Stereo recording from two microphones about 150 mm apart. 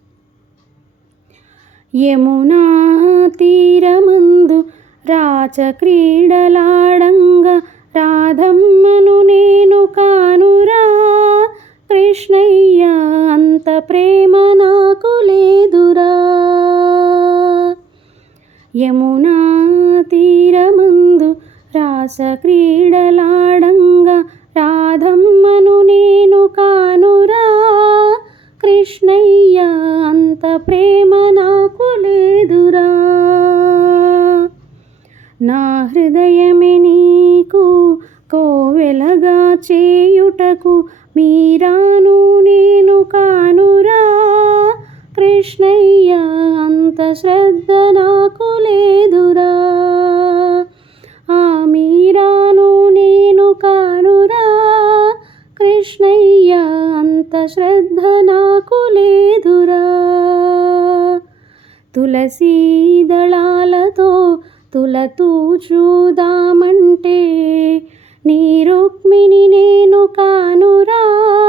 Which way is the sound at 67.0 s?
40° right (ahead or behind).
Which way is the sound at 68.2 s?
45° right (ahead or behind).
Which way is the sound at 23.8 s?
45° right (ahead or behind).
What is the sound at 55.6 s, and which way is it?
Child singing, 35° right (ahead or behind).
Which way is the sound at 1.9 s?
50° right (ahead or behind).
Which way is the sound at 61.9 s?
50° right (ahead or behind).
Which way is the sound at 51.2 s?
45° right (ahead or behind).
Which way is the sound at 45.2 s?
40° right (ahead or behind).